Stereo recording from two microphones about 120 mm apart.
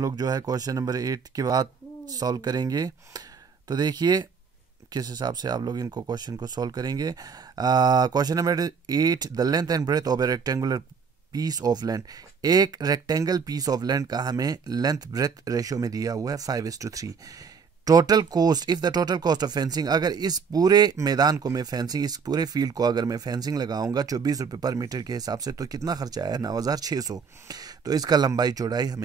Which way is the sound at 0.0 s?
30° right (ahead or behind).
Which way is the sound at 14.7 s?
30° right (ahead or behind).